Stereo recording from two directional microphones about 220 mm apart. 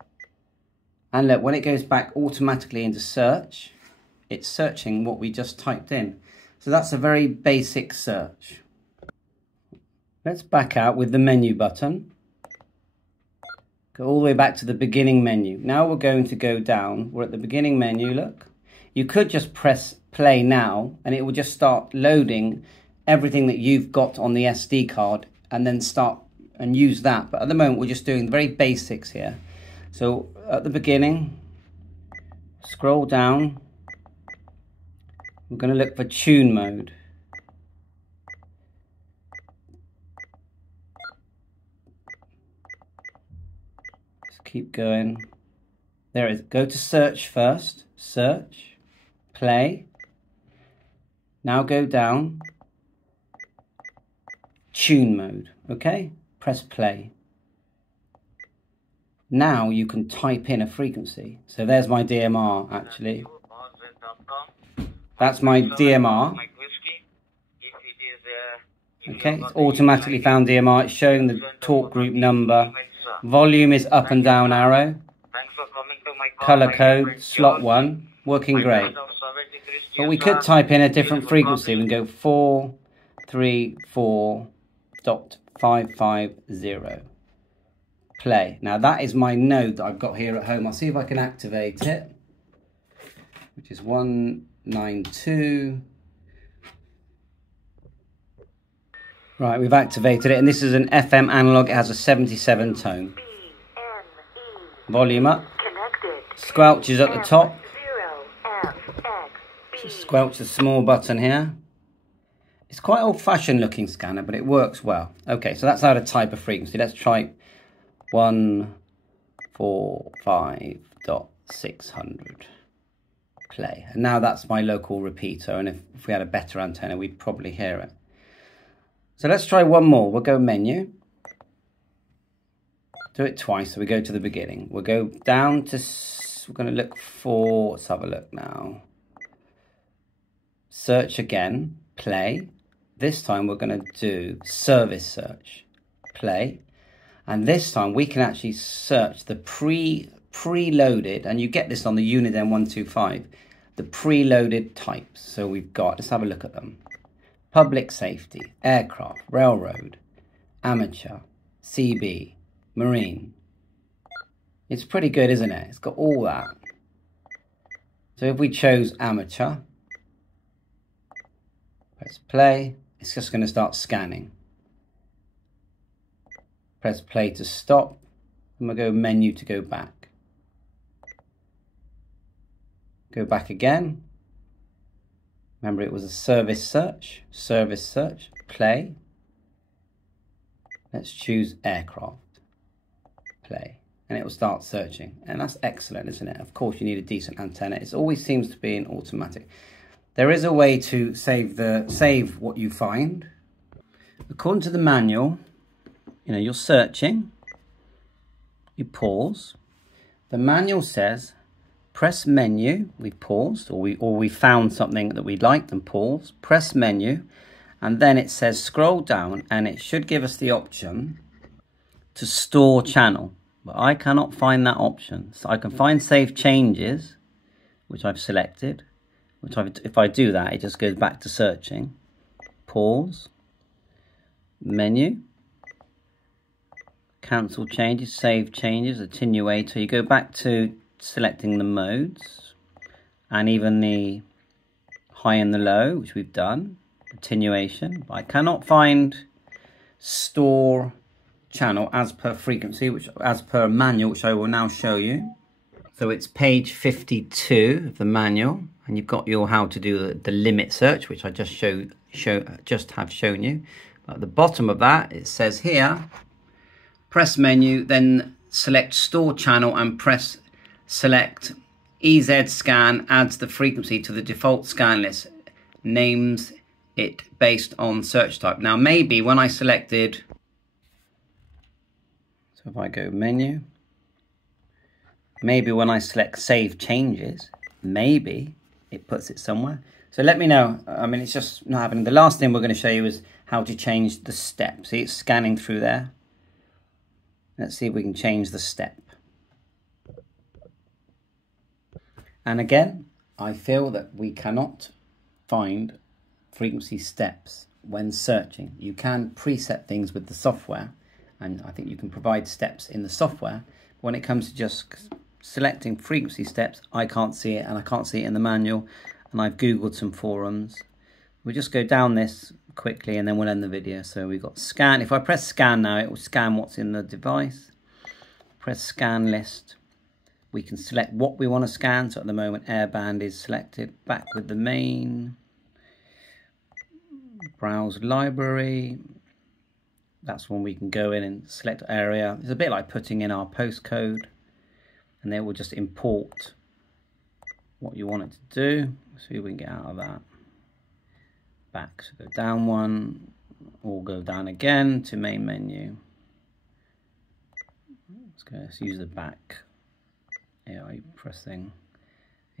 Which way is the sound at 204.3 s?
10° right (ahead or behind).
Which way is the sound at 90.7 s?
40° right (ahead or behind).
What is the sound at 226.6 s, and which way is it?
Speech, 5° left (ahead or behind).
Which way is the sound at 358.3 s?
5° left (ahead or behind).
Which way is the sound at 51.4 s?
5° left (ahead or behind).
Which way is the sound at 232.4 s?
10° left (ahead or behind).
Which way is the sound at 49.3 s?
5° left (ahead or behind).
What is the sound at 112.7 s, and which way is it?
Speech, 5° left (ahead or behind).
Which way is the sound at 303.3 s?
15° right (ahead or behind).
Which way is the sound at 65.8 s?
Centre (ahead or behind).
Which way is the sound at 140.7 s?
5° left (ahead or behind).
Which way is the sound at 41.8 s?
10° left (ahead or behind).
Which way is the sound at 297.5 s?
Centre (ahead or behind).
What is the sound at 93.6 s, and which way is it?
Speech, 40° right (ahead or behind).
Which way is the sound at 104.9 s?
5° left (ahead or behind).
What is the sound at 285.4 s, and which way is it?
Speech, centre (ahead or behind).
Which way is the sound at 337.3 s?
10° left (ahead or behind).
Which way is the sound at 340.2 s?
5° left (ahead or behind).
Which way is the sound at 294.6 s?
Centre (ahead or behind).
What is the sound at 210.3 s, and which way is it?
Speech, 20° right (ahead or behind).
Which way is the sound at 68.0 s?
15° left (ahead or behind).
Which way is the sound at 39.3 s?
15° left (ahead or behind).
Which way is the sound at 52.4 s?
15° left (ahead or behind).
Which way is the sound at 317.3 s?
10° right (ahead or behind).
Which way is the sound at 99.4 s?
Centre (ahead or behind).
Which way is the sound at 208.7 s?
Centre (ahead or behind).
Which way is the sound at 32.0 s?
10° left (ahead or behind).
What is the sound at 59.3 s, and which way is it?
Speech, 5° left (ahead or behind).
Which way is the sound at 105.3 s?
15° left (ahead or behind).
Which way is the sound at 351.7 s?
5° left (ahead or behind).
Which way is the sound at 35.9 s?
5° left (ahead or behind).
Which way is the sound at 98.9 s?
15° left (ahead or behind).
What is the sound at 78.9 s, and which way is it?
Radio, 15° left (ahead or behind).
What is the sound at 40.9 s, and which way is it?
Telephone dialing, 15° left (ahead or behind).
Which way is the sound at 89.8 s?
30° right (ahead or behind).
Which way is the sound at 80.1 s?
5° left (ahead or behind).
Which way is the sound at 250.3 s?
10° right (ahead or behind).